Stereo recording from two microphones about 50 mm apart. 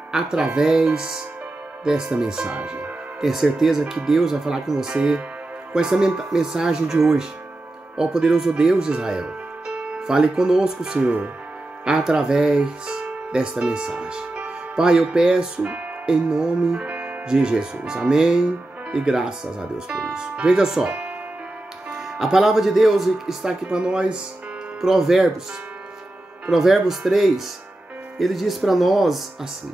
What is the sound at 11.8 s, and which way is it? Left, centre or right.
Speech, centre.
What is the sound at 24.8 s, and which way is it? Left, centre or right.
Speech, centre.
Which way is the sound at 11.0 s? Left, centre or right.
Right.